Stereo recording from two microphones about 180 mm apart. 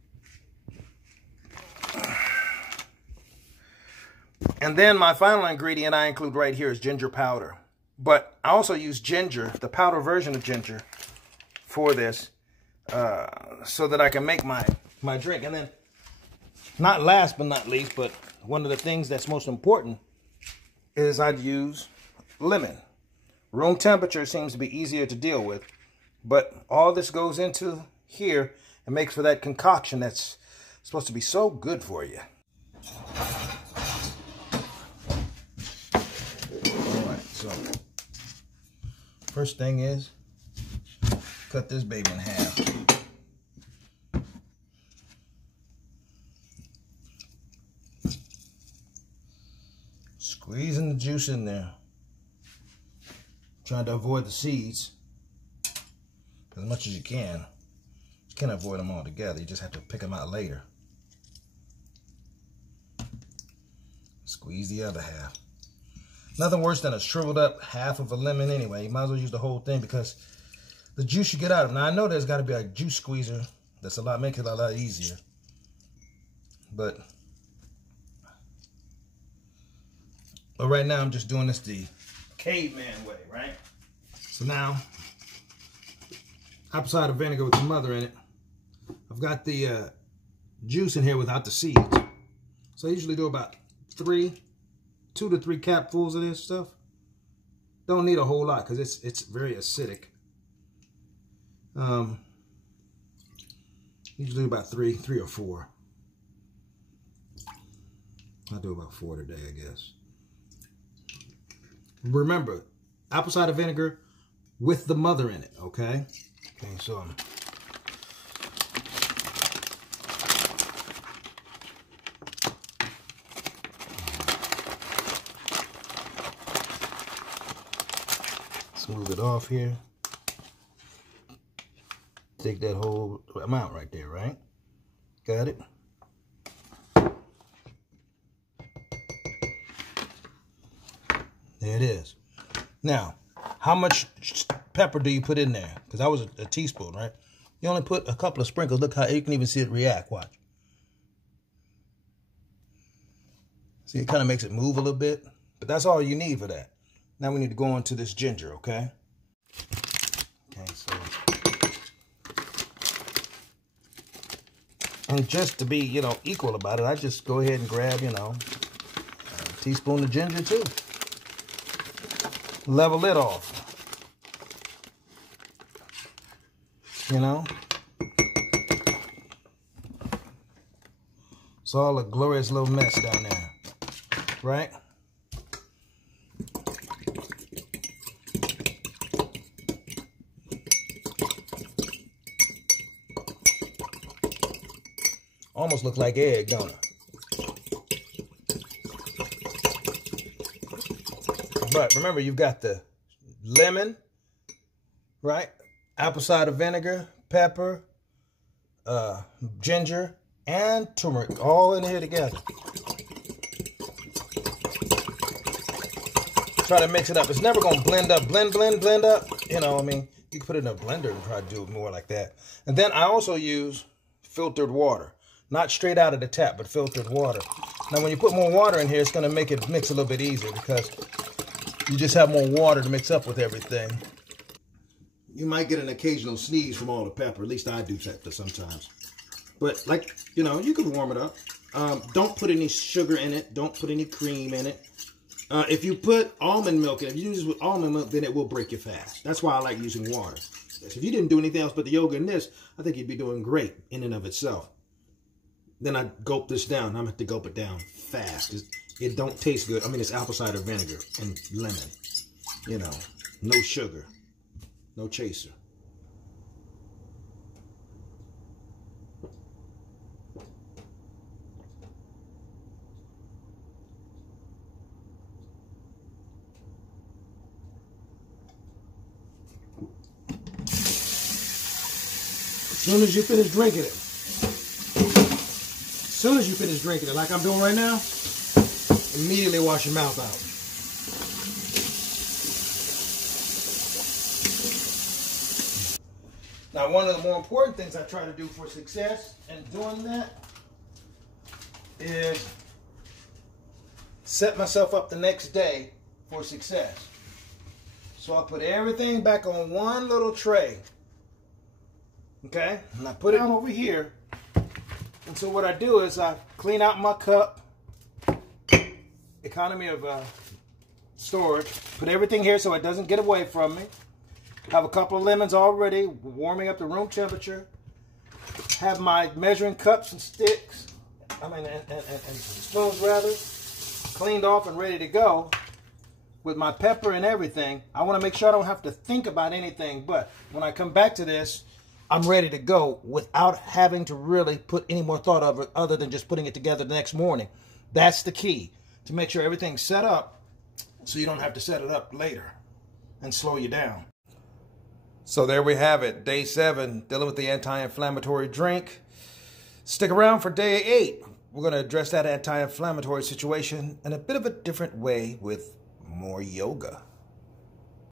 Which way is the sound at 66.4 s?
Centre (ahead or behind).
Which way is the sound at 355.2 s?
Centre (ahead or behind).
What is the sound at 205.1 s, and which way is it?
Speech, 20° left (ahead or behind).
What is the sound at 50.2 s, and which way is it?
Speech, 10° right (ahead or behind).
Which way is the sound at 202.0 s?
10° left (ahead or behind).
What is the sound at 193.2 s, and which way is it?
Clink, centre (ahead or behind).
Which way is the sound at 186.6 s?
5° right (ahead or behind).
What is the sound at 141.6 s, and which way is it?
Dishes, centre (ahead or behind).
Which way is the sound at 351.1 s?
50° left (ahead or behind).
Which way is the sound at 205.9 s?
5° left (ahead or behind).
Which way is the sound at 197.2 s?
Centre (ahead or behind).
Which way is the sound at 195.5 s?
Centre (ahead or behind).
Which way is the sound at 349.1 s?
45° left (ahead or behind).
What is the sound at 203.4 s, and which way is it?
Cutlery, 15° left (ahead or behind).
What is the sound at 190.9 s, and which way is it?
Dishes, centre (ahead or behind).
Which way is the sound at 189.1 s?
Centre (ahead or behind).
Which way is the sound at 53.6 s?
20° right (ahead or behind).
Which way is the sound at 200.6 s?
5° left (ahead or behind).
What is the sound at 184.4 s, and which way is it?
Speech, 10° left (ahead or behind).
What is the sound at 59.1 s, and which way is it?
Speech, 10° right (ahead or behind).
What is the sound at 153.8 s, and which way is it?
Speech, 5° left (ahead or behind).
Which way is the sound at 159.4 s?
45° right (ahead or behind).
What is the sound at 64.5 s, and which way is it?
Speech, 5° right (ahead or behind).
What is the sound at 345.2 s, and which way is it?
Speech, 20° left (ahead or behind).